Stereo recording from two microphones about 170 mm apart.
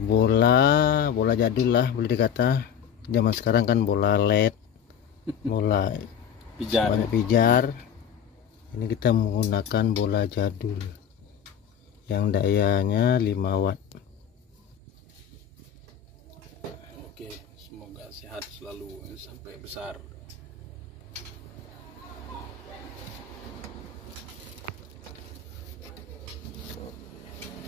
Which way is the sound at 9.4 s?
80° left.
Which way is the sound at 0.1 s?
70° left (ahead or behind).